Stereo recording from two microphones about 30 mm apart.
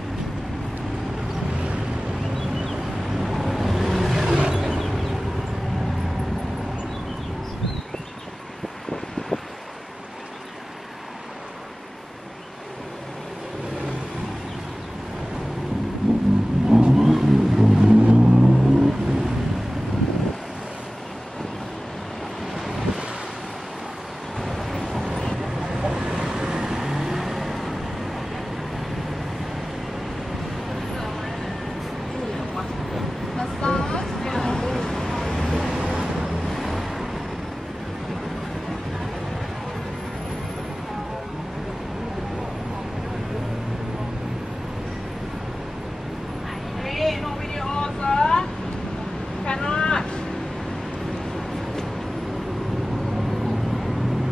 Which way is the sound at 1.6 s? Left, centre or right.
Right.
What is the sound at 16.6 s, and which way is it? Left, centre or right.
Vehicle, centre.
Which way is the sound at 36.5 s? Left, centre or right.
Centre.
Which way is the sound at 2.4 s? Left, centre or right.
Centre.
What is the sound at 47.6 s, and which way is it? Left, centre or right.
Vehicle, left.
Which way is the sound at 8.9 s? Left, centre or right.
Centre.